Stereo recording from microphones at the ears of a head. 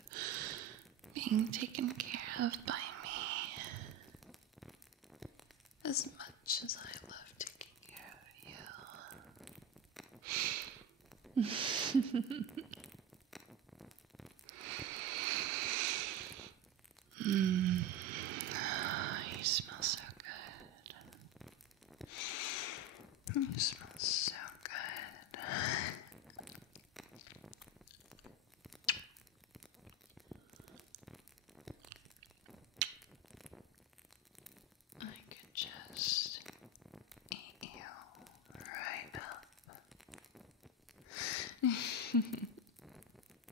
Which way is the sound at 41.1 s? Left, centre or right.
Left.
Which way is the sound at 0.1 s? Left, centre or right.
Right.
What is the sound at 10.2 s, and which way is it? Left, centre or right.
Sniff, right.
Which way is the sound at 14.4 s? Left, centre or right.
Right.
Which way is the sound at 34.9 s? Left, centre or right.
Left.